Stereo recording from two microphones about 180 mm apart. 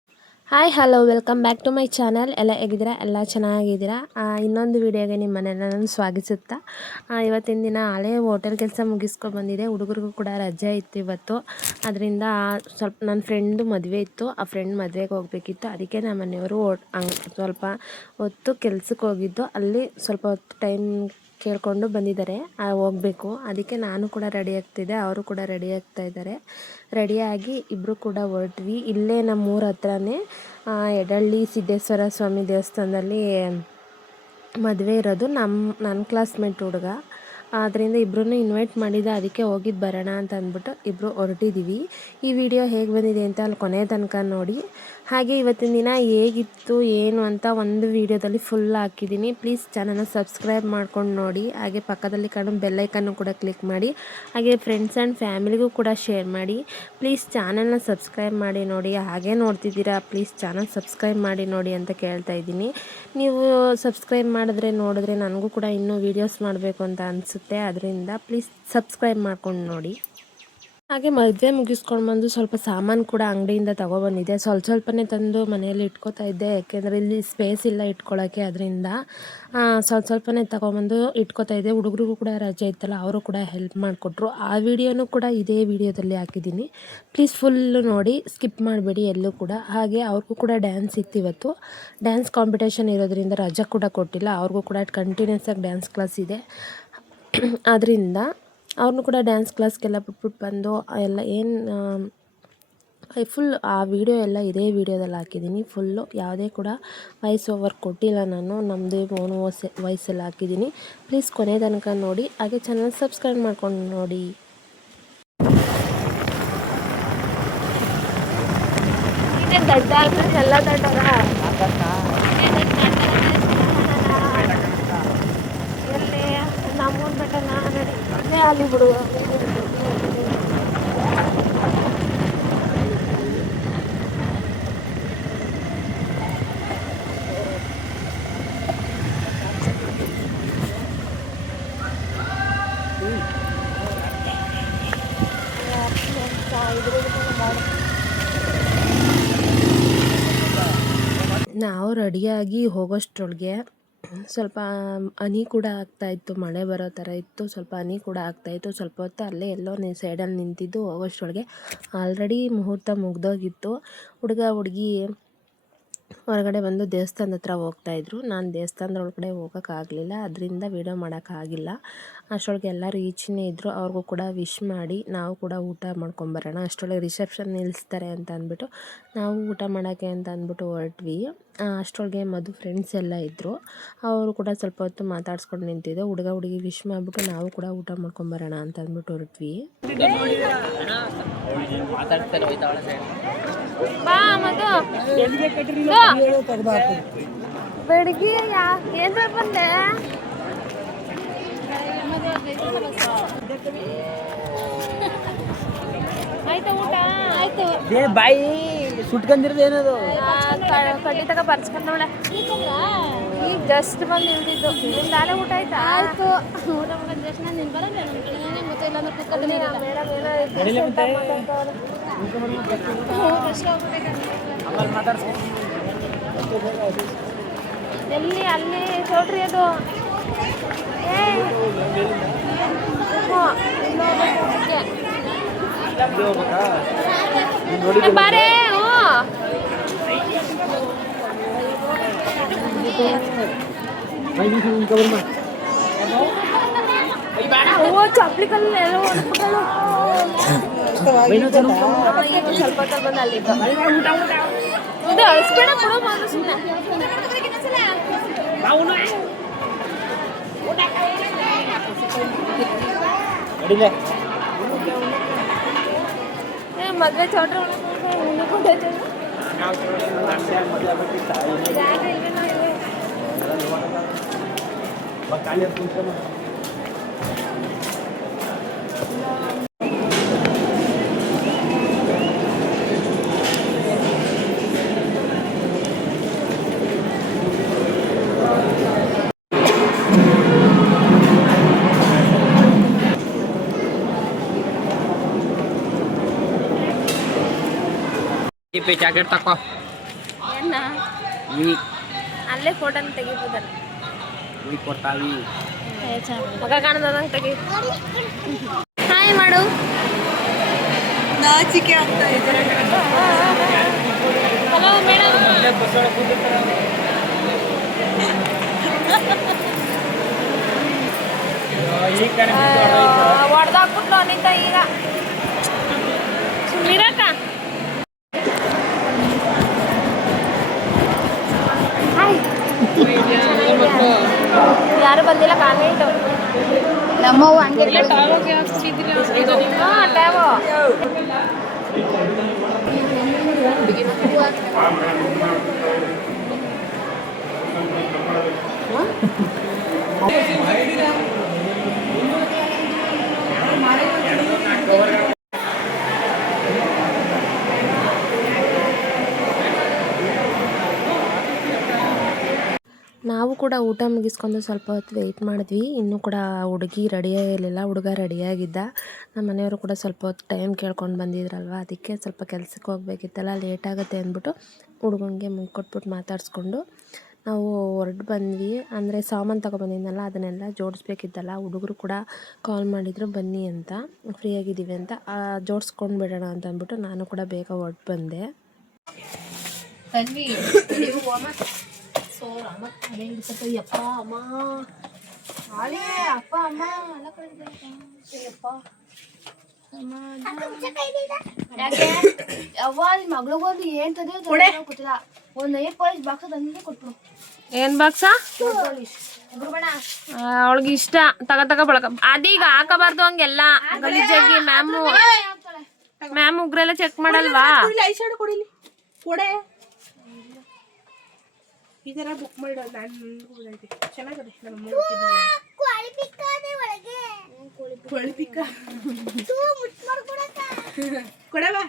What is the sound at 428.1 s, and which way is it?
A woman's voice, 20° right (ahead or behind).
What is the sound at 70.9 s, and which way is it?
Speech, 25° left (ahead or behind).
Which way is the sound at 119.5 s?
Centre (ahead or behind).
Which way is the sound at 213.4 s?
15° left (ahead or behind).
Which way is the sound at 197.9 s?
20° left (ahead or behind).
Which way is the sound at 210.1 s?
25° left (ahead or behind).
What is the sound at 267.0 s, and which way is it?
A woman's voice, 15° left (ahead or behind).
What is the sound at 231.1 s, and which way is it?
Speech, 15° left (ahead or behind).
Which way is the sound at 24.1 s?
15° left (ahead or behind).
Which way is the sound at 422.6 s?
15° right (ahead or behind).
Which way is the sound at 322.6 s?
15° left (ahead or behind).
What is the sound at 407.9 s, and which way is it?
Speech, 5° right (ahead or behind).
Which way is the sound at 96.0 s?
15° left (ahead or behind).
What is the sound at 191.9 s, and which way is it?
Speech, 50° left (ahead or behind).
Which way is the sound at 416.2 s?
10° right (ahead or behind).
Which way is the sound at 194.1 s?
Centre (ahead or behind).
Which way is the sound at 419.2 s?
15° right (ahead or behind).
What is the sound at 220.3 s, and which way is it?
Speech, 25° left (ahead or behind).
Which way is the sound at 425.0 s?
15° right (ahead or behind).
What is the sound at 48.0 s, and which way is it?
Speech, 10° left (ahead or behind).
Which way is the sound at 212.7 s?
30° left (ahead or behind).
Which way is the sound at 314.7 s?
30° left (ahead or behind).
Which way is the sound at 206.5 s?
40° left (ahead or behind).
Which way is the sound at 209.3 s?
5° right (ahead or behind).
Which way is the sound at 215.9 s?
15° left (ahead or behind).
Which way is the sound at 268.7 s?
35° left (ahead or behind).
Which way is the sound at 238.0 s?
Centre (ahead or behind).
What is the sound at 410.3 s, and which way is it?
Speech, 5° right (ahead or behind).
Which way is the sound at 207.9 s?
10° left (ahead or behind).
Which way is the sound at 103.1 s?
25° left (ahead or behind).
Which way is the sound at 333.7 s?
25° right (ahead or behind).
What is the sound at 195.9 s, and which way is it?
Speech, 5° left (ahead or behind).